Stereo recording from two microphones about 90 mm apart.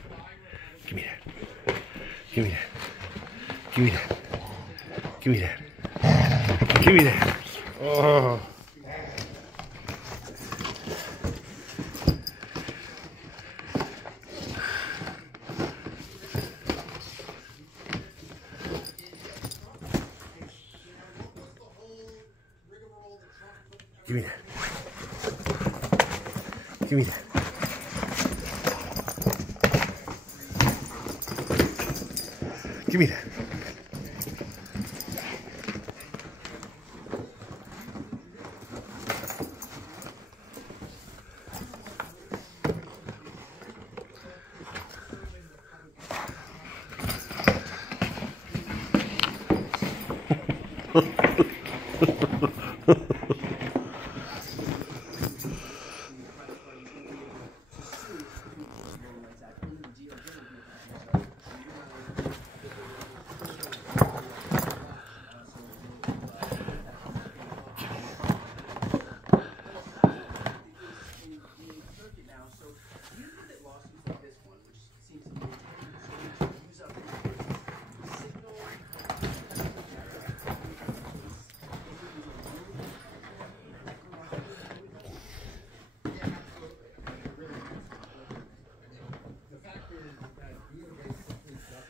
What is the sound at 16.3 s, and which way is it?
Horse, 15° right (ahead or behind).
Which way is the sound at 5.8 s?
35° right (ahead or behind).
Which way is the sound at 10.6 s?
80° right.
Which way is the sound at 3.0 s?
40° right (ahead or behind).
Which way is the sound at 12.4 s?
50° right (ahead or behind).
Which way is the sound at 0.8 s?
55° right (ahead or behind).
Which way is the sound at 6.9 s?
50° right (ahead or behind).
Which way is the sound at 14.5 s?
50° right (ahead or behind).